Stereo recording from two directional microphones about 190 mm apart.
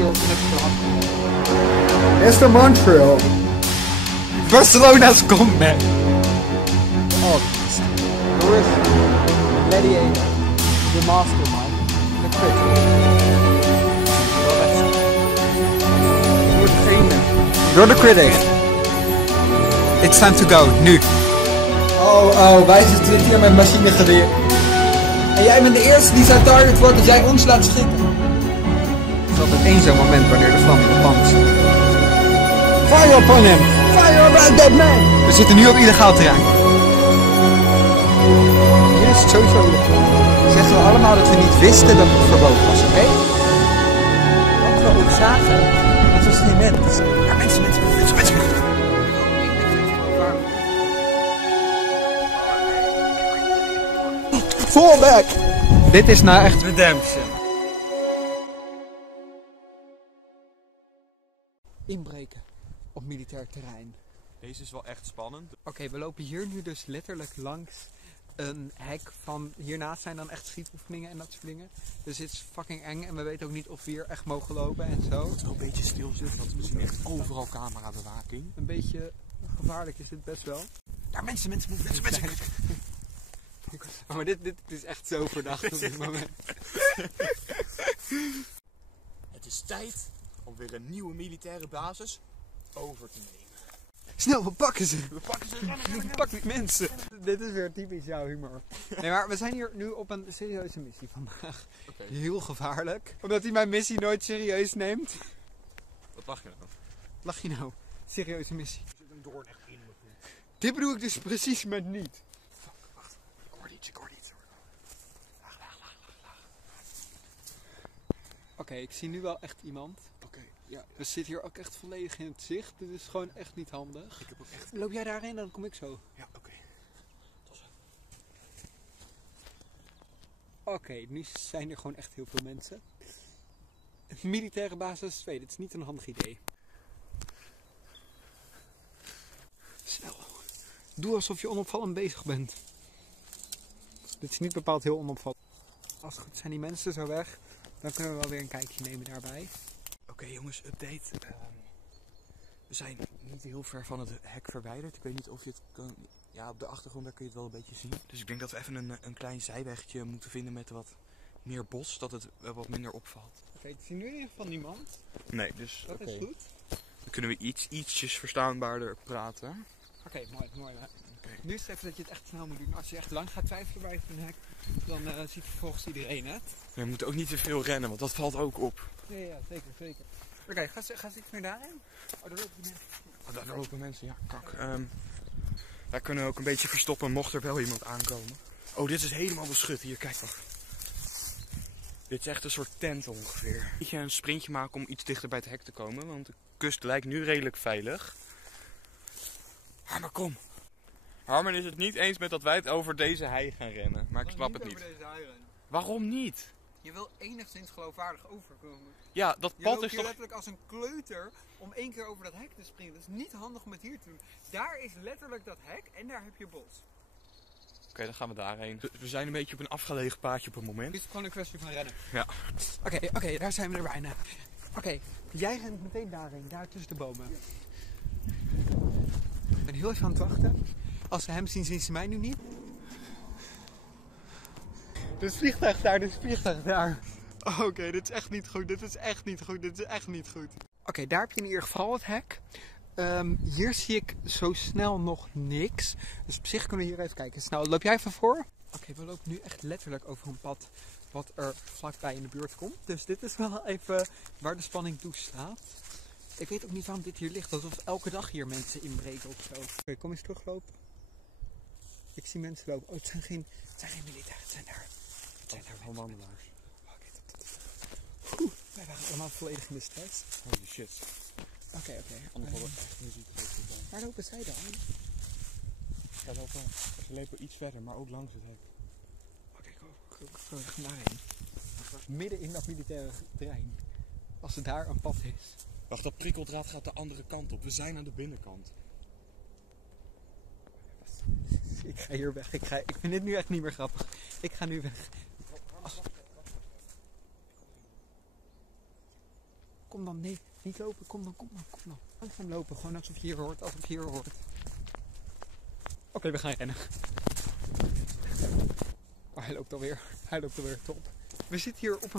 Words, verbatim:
It's the Montreal. Barcelona's gone, man. Oh, Doris, Gladiator, the mastermind, the critic. You're the trainer. You're the critic. It's time to go, nu. Oh, oh, wij zitten hier met machinegeweer. En jij bent de eerste die zijn target wordt als jij ons laat schieten. Het is altijd één zo'n moment wanneer de vlam in de pan is. Fire upon him! Fire around that man! We zitten nu op illegaal terrein. Hier is het sowieso illegaal. Zeggen we allemaal dat we niet wisten dat het verboden was, oké? Okay? Wat we ook zagen, dat was geen mens. Ja, mensen, mensen, mensen, mensen. Fallback! Dit is nou echt redemption. Inbreken op militair terrein. Deze is wel echt spannend. Oké, okay, we lopen hier nu dus letterlijk langs een hek van... Hiernaast zijn dan echt schietoefeningen en dat soort dingen. Dus het is fucking eng en we weten ook niet of we hier echt mogen lopen en zo. Het is wel een beetje stil zitten, want we zien echt overal camerabewaking. Een beetje gevaarlijk is dit best wel. Ja, mensen, mensen, mensen, mensen! mensen. Oh, maar dit, dit, dit is echt zo verdacht op dit moment. Het is tijd om weer een nieuwe militaire basis over te nemen. Snel, we pakken ze! We pakken ze! We pakken die mensen! Dit is weer typisch jouw humor. Nee, maar we zijn hier nu op een serieuze missie vandaag. Okay. Heel gevaarlijk. Omdat hij mijn missie nooit serieus neemt. Wat lach je nou? Wat lach je nou? Serieuze missie. Er zit een doorn echt in me. Dit bedoel ik dus precies met niet. Fuck, wacht. Ik hoor iets, ik hoor iets. Laag, laag, laag, laag, laag. Oké, okay, ik zie nu wel echt iemand. Oké. Okay. Ja, we zitten hier ook echt volledig in het zicht. Dit is gewoon echt niet handig. Ik heb ook echt... Loop jij daarheen, dan kom ik zo. Ja, oké. Okay. Oké, okay, nu zijn er gewoon echt heel veel mensen. Militaire basis twee, dit is niet een handig idee. Snel. Doe alsof je onopvallend bezig bent. Dit is niet bepaald heel onopvallend. Als het goed zijn die mensen zo weg, dan kunnen we wel weer een kijkje nemen daarbij. Oké okay, jongens, update. Um, we zijn niet heel ver van het hek verwijderd. Ik weet niet of je het kan... Ja, op de achtergrond daar kun je het wel een beetje zien. Dus ik denk dat we even een, een klein zijwegje moeten vinden met wat meer bos. Dat het wat minder opvalt. Oké, okay, het zien nu in ieder geval niemand. Nee, dus dat okay. is goed. Dan kunnen we iets, ietsjes verstaanbaarder praten. Oké, okay, mooi, mooi. Okay. Nu is het even dat je het echt snel moet doen. Als je echt lang gaat twijfelen bij een hek, dan uh, ziet vervolgens iedereen het. Je moet ook niet te veel rennen, want dat valt ook op. Ja, ja zeker, zeker. Oké, okay, ga, ga ze iets meer daarheen? Oh, daar lopen mensen. Oh, daar lopen mensen, ja, kak. Um, daar kunnen we ook een beetje verstoppen, mocht er wel iemand aankomen. Oh, dit is helemaal beschut hier, kijk toch. Dit is echt een soort tent ongeveer. Moet je een sprintje maken om iets dichter bij het hek te komen, want de kust lijkt nu redelijk veilig. Ah, maar kom. Harmen is het niet eens met dat wij het over deze hei gaan rennen, maar ik snap het niet. Over deze hei rennen. Waarom niet? Je wil enigszins geloofwaardig overkomen. Ja, dat pad is toch... Je letterlijk als een kleuter om één keer over dat hek te springen. Dat is niet handig om het hier te doen. Daar is letterlijk dat hek en daar heb je bos. Oké, okay, dan gaan we daarheen. We zijn een beetje op een afgelegen paadje op het moment. Het is gewoon een kwestie van rennen. Ja. Oké, okay, okay, daar zijn we er bijna. Oké, okay, jij rent meteen daarheen, daar tussen de bomen. Ja. Ik ben heel even aan het wachten. Als ze hem zien, zien ze mij nu niet. Er is vliegtuig daar, er is vliegtuig daar. Oké, okay, dit is echt niet goed, dit is echt niet goed, dit is echt niet goed. Oké, okay, daar heb je in ieder geval het hek. Um, hier zie ik zo snel nog niks. Dus op zich kunnen we hier even kijken. Snel, loop jij even voor? Oké, okay, we lopen nu echt letterlijk over een pad wat er vlakbij in de buurt komt. Dus dit is wel even waar de spanning toestaat. Ik weet ook niet waarom dit hier ligt. Alsof elke dag hier mensen inbreken of zo. Oké, okay, kom eens teruglopen. Ik zie mensen lopen. Oh, het zijn geen, het zijn geen militairen. Het zijn daar. Het zijn daar gewoon wandelaars. Oké, top, top, top. Oeh, wij waren allemaal volledig in de stress. Holy shit. Oké, okay, oké. Okay. Anders wordt echt muziek. Waar lopen zij dan? Ja, lopen. Ze lopen iets verder, maar ook langs het hek. Oké, go, go, go, we gaan daarheen. Midden in dat militaire terrein. Als er daar een pad is. Wacht, dat prikkeldraad gaat de andere kant op. We zijn aan de binnenkant. Ik ga hier weg. Ik, ga, ik vind dit nu echt niet meer grappig. Ik ga nu weg. Als... Kom dan, nee, niet lopen. Kom dan, kom dan, kom dan. Langzaam lopen, gewoon alsof je hier hoort, alsof je hier hoort. Oké, okay, we gaan rennen. Oh, hij loopt alweer. Hij loopt alweer, top. We zitten hier op een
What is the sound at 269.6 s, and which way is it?
Speech, 15° right (ahead or behind).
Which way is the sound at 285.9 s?
50° right (ahead or behind).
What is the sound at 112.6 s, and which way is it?
Dog, 15° right (ahead or behind).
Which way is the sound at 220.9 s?
25° right (ahead or behind).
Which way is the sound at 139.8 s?
5° right (ahead or behind).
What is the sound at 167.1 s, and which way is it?
Speech, 15° right (ahead or behind).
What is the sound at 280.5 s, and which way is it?
Speech, centre (ahead or behind).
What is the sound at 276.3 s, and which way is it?
Speech, centre (ahead or behind).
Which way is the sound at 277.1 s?
35° left (ahead or behind).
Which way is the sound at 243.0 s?
25° right (ahead or behind).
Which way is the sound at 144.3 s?
15° right (ahead or behind).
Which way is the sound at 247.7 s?
Centre (ahead or behind).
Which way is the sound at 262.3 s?
15° right (ahead or behind).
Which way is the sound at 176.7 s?
Centre (ahead or behind).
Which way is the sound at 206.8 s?
15° right (ahead or behind).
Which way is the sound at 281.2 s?
Centre (ahead or behind).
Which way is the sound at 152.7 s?
5° right (ahead or behind).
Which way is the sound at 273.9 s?
20° right (ahead or behind).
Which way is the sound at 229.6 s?
5° right (ahead or behind).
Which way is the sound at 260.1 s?
15° right (ahead or behind).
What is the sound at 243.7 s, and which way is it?
Speech, centre (ahead or behind).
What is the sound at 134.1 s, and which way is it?
Speech, 5° right (ahead or behind).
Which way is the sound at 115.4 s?
10° right (ahead or behind).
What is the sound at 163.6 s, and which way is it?
Speech, 45° right (ahead or behind).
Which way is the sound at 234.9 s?
5° right (ahead or behind).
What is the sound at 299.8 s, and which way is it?
Speech, 5° right (ahead or behind).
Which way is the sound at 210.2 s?
15° right (ahead or behind).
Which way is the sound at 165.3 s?
15° right (ahead or behind).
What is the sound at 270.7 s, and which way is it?
Speech, 35° left (ahead or behind).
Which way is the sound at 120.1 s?
20° right (ahead or behind).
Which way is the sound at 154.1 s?
15° left (ahead or behind).